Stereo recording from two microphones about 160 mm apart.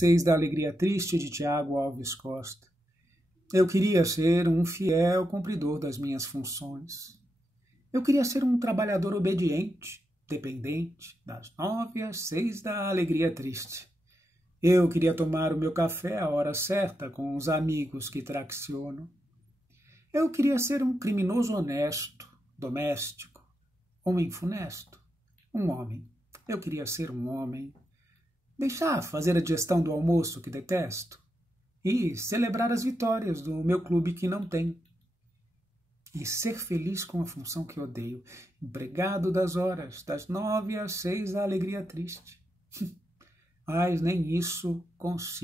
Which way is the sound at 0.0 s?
20° right (ahead or behind).